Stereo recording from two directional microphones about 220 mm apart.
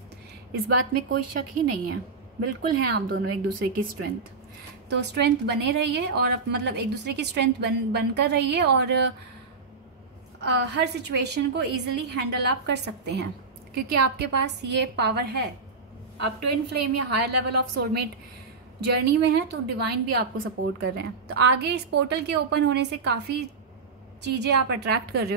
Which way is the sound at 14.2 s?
50° right (ahead or behind).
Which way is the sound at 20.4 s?
45° right (ahead or behind).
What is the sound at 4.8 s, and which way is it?
A woman's voice, 50° right (ahead or behind).